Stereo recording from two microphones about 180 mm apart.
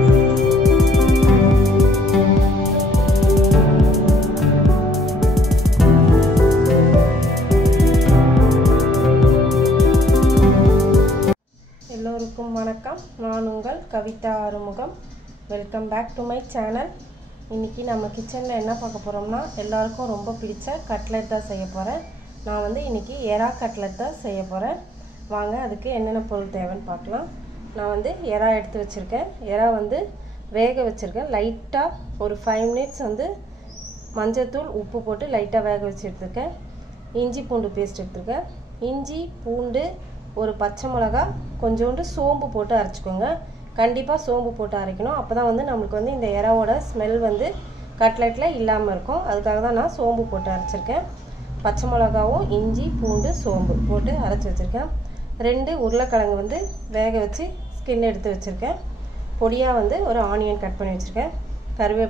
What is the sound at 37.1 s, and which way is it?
A woman's voice, 20° right (ahead or behind).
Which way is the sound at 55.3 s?
20° right (ahead or behind).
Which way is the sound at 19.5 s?
15° right (ahead or behind).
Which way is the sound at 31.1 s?
20° right (ahead or behind).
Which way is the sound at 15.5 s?
15° right (ahead or behind).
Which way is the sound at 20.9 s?
15° right (ahead or behind).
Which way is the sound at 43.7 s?
25° right (ahead or behind).